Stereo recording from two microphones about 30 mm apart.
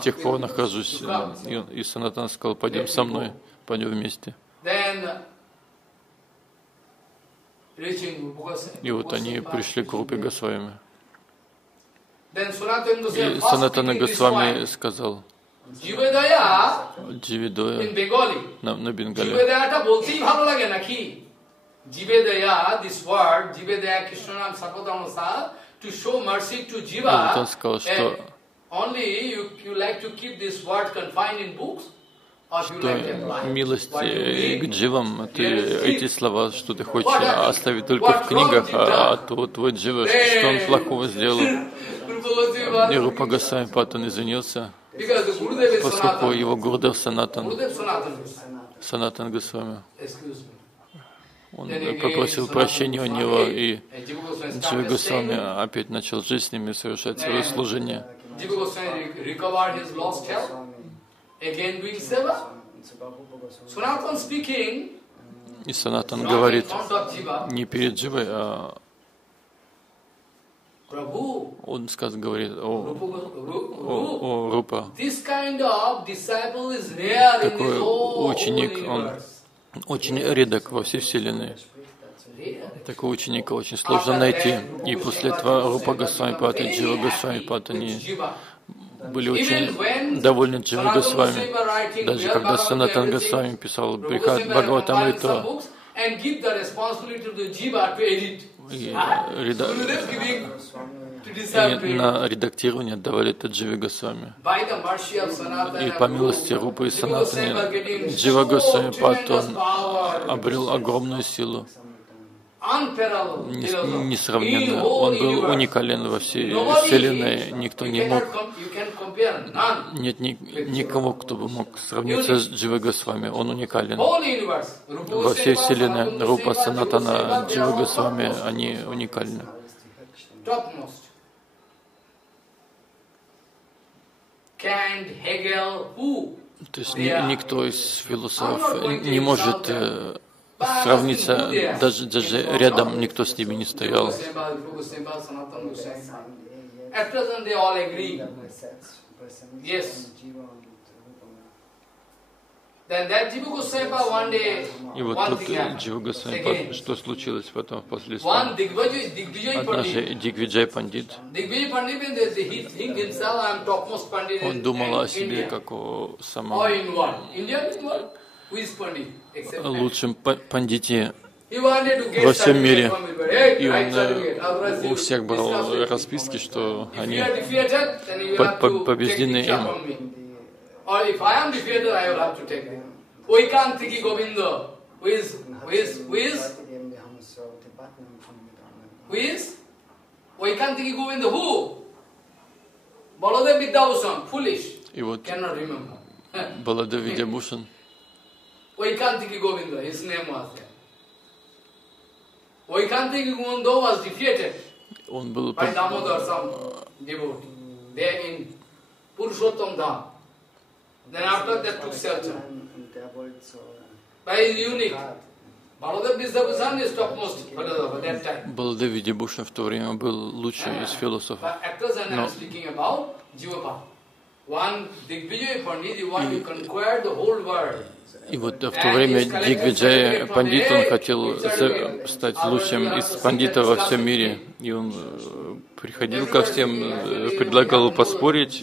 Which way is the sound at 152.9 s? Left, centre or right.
Left.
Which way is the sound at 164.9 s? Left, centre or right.
Right.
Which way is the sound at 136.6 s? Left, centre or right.
Right.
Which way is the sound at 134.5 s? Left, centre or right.
Left.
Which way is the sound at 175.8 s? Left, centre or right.
Right.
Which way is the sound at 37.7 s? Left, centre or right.
Right.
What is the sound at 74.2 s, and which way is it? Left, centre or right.
Speech, right.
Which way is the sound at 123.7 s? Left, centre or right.
Right.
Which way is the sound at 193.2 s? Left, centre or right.
Left.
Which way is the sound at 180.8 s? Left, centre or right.
Left.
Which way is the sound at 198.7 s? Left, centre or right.
Left.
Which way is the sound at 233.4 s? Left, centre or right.
Right.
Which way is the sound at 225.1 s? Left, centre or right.
Left.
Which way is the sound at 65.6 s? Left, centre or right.
Right.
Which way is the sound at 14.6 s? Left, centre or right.
Right.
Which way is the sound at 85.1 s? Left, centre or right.
Right.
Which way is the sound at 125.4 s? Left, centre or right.
Right.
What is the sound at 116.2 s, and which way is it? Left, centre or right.
Speech, right.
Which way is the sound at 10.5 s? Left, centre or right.
Centre.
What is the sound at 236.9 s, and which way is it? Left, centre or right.
A man's voice, centre.